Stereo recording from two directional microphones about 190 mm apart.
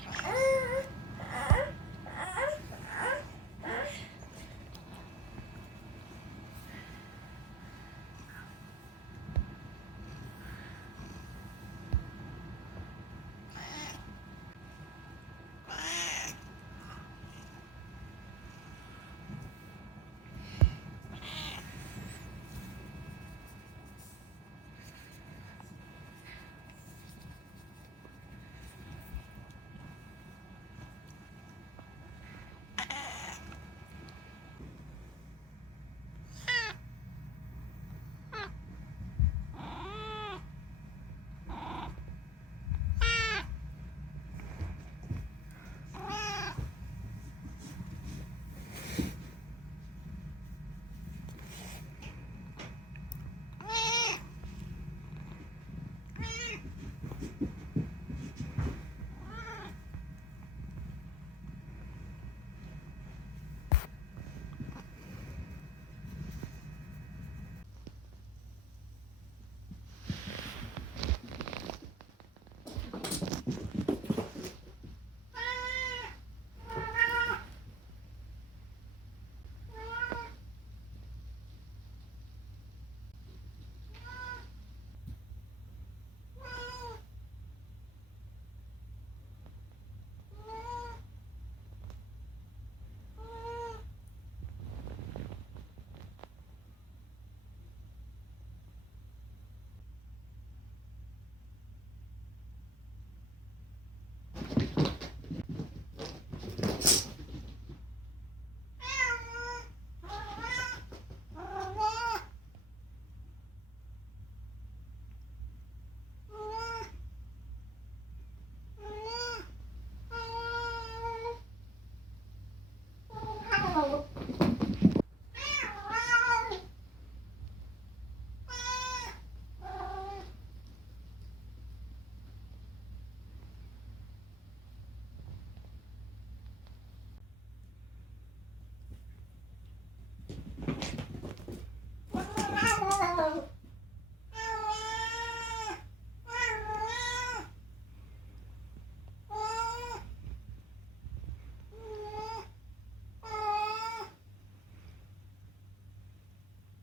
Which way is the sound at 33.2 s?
35° left (ahead or behind).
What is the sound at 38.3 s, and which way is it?
Crow, centre (ahead or behind).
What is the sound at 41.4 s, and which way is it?
Cat, centre (ahead or behind).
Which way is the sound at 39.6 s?
Centre (ahead or behind).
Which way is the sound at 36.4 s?
Centre (ahead or behind).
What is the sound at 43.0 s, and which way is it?
Cat, centre (ahead or behind).